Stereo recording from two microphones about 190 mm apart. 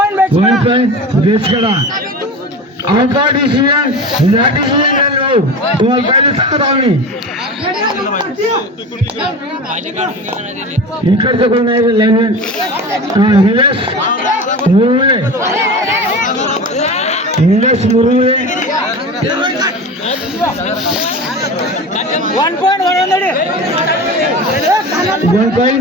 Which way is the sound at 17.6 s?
35° right (ahead or behind).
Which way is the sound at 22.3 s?
20° left (ahead or behind).